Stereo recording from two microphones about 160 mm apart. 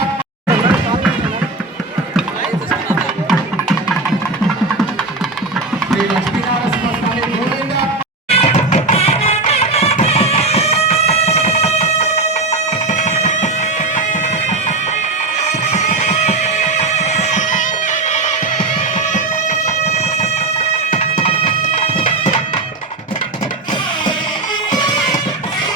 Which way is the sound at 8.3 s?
40° left (ahead or behind).